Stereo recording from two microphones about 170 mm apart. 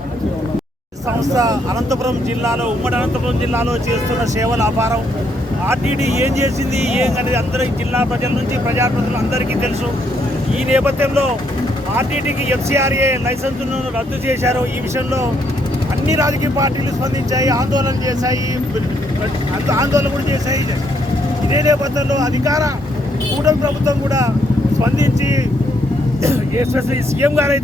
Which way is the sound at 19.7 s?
20° right (ahead or behind).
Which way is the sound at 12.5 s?
15° right (ahead or behind).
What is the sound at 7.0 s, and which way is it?
Speech, 15° right (ahead or behind).